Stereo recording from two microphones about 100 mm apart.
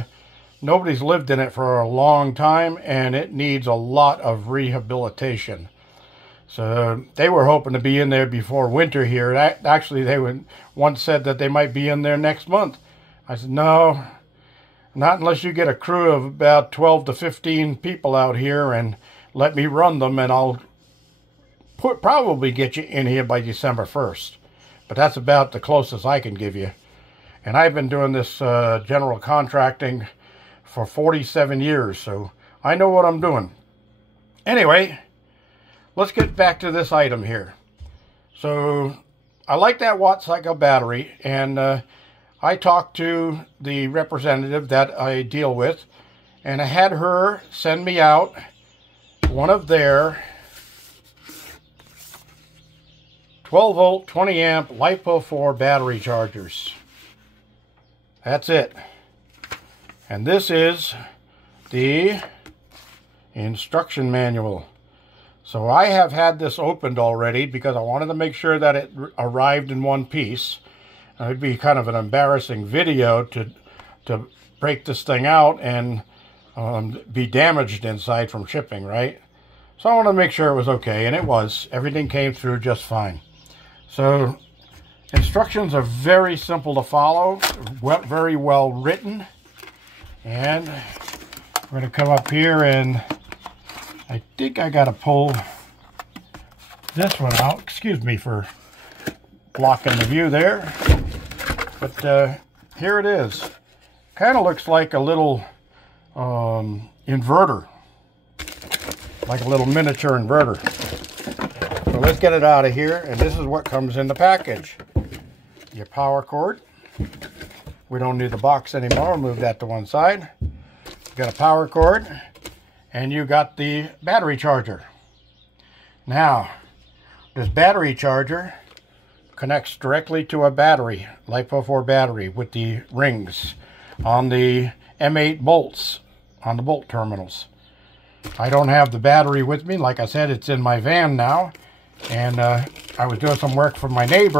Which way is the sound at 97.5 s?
15° right (ahead or behind).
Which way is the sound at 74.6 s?
10° right (ahead or behind).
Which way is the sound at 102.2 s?
20° right (ahead or behind).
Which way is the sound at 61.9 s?
15° right (ahead or behind).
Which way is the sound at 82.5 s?
15° right (ahead or behind).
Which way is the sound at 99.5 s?
20° right (ahead or behind).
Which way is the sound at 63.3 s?
15° right (ahead or behind).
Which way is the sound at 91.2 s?
10° right (ahead or behind).